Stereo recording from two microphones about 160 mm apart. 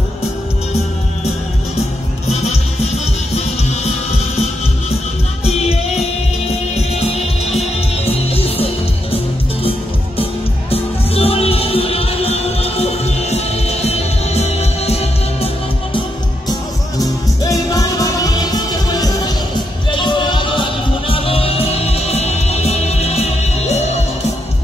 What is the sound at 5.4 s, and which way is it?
Music, 40° left (ahead or behind).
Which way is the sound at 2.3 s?
40° left (ahead or behind).